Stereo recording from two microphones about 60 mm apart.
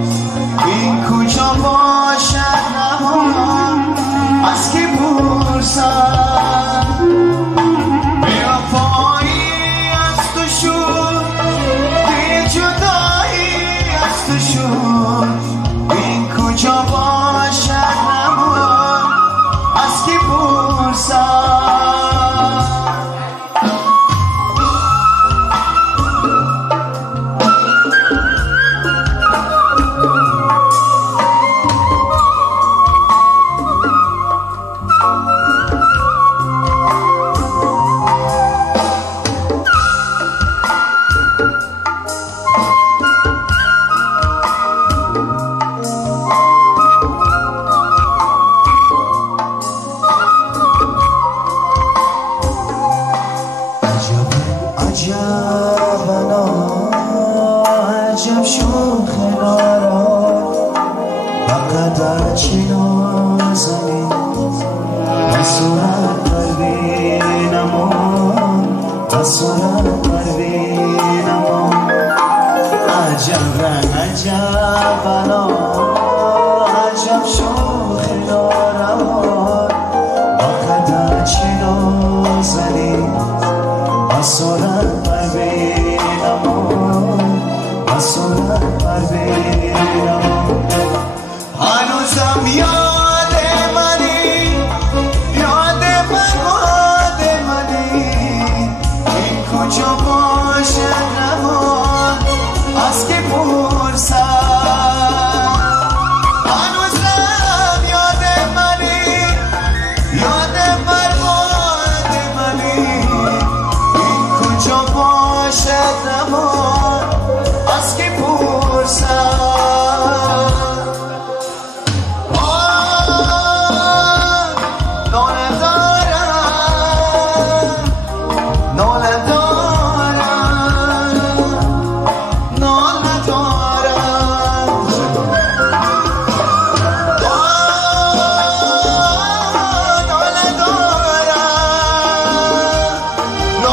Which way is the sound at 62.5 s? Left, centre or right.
Left.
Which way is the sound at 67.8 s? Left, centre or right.
Left.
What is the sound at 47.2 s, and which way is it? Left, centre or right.
Music, left.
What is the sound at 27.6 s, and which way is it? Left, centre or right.
Music, right.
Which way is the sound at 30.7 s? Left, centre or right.
Left.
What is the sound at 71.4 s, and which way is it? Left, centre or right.
Music, left.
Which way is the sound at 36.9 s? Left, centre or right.
Left.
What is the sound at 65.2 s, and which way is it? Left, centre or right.
Music, left.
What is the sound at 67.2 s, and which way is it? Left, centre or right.
Music, left.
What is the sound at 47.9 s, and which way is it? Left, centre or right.
Music, left.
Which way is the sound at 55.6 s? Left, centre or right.
Left.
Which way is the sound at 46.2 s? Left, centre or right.
Left.